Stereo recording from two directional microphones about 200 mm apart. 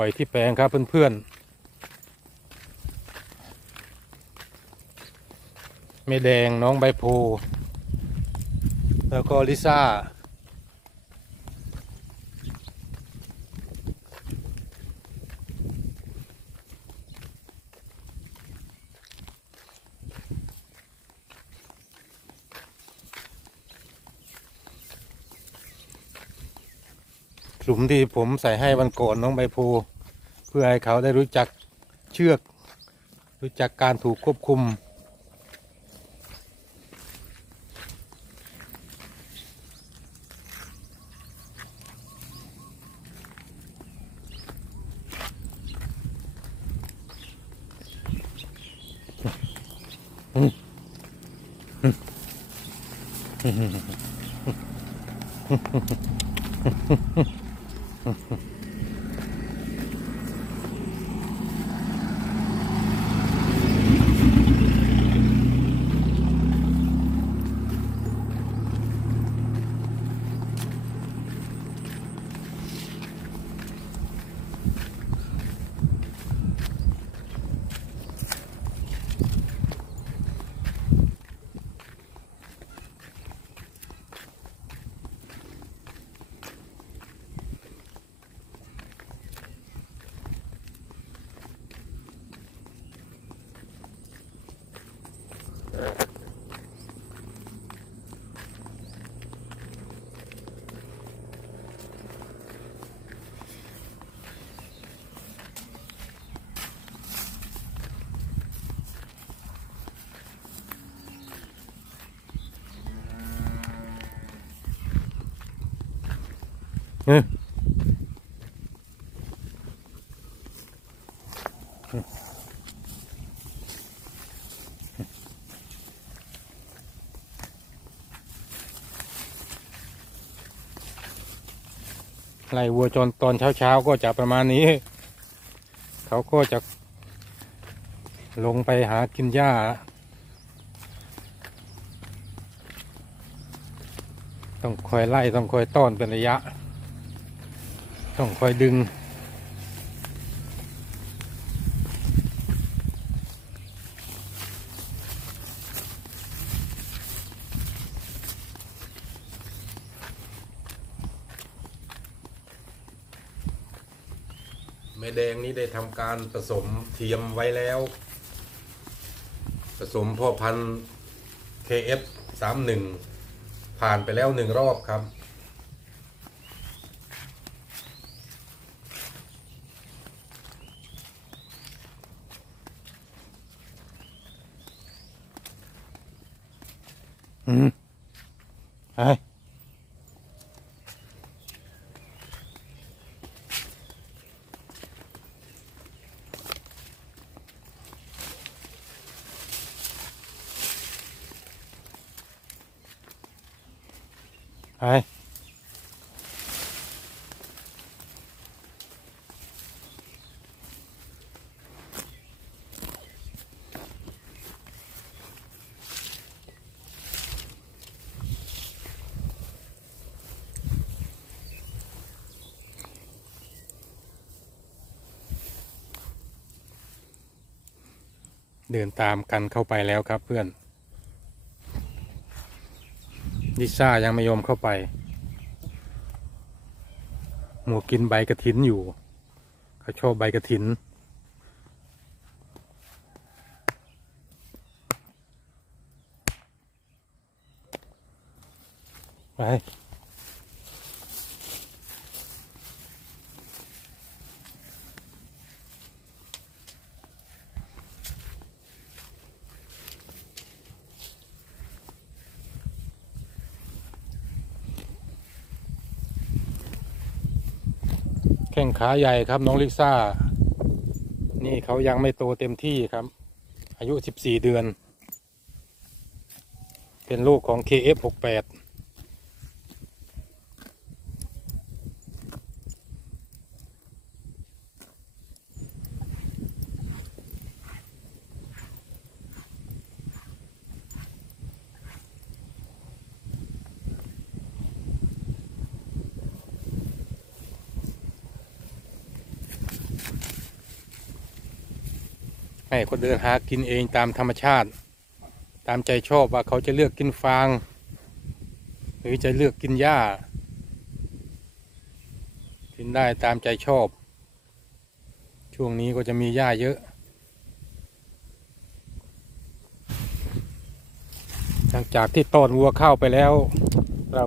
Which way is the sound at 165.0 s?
Centre (ahead or behind).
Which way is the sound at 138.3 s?
5° left (ahead or behind).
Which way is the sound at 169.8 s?
Centre (ahead or behind).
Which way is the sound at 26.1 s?
Centre (ahead or behind).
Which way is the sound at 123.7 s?
20° right (ahead or behind).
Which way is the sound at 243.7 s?
55° left (ahead or behind).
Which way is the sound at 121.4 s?
5° left (ahead or behind).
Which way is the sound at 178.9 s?
10° left (ahead or behind).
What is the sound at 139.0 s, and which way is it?
Speech, 5° left (ahead or behind).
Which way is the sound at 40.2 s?
15° right (ahead or behind).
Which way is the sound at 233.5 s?
Centre (ahead or behind).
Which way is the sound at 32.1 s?
Centre (ahead or behind).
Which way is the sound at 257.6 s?
Centre (ahead or behind).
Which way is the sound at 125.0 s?
10° left (ahead or behind).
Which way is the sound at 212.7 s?
25° right (ahead or behind).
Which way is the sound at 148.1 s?
Centre (ahead or behind).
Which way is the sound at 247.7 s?
35° left (ahead or behind).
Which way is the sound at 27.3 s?
Centre (ahead or behind).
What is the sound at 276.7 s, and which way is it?
Speech, 5° left (ahead or behind).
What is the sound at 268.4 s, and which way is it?
Speech, 5° left (ahead or behind).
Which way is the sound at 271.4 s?
5° left (ahead or behind).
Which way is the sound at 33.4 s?
5° right (ahead or behind).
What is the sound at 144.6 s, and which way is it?
Speech, 5° left (ahead or behind).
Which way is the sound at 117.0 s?
10° left (ahead or behind).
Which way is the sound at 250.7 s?
25° left (ahead or behind).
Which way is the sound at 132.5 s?
Centre (ahead or behind).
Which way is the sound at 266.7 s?
10° left (ahead or behind).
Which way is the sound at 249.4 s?
25° left (ahead or behind).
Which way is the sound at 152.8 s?
Centre (ahead or behind).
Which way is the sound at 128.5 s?
5° left (ahead or behind).